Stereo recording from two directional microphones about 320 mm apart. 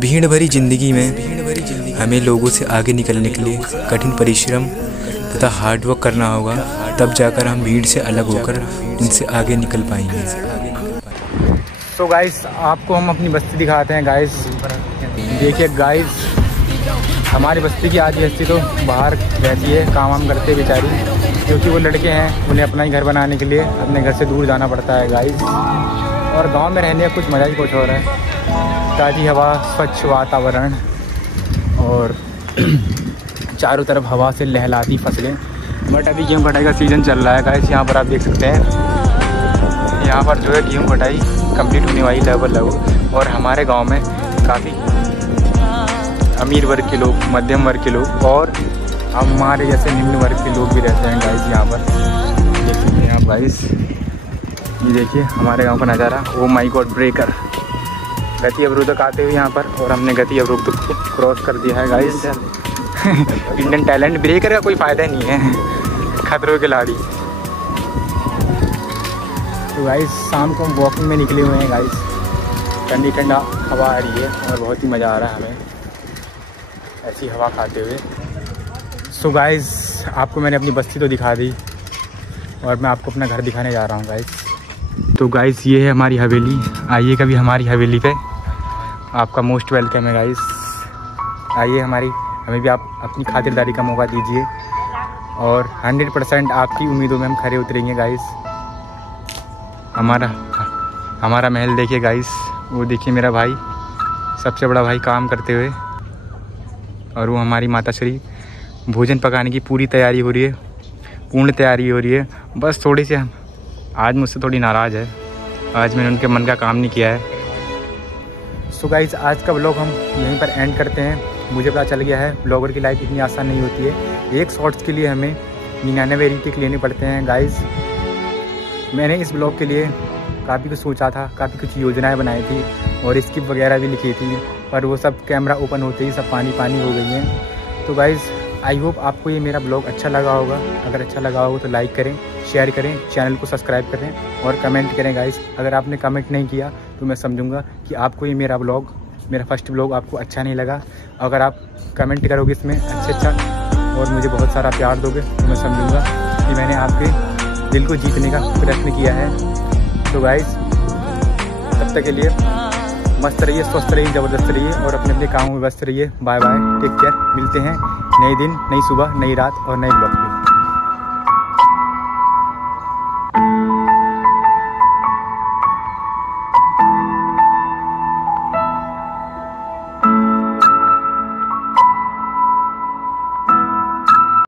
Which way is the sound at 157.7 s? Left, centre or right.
Centre.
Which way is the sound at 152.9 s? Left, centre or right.
Centre.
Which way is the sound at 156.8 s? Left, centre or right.
Centre.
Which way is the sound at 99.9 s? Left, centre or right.
Centre.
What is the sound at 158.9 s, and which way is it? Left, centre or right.
Speech, centre.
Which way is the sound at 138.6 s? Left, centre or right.
Centre.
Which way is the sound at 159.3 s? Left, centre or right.
Centre.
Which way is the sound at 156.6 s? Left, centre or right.
Centre.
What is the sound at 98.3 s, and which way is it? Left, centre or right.
Music, centre.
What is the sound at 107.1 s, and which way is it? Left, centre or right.
Speech, centre.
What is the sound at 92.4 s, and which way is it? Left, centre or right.
Speech, centre.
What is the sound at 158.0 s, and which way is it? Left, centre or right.
Speech, centre.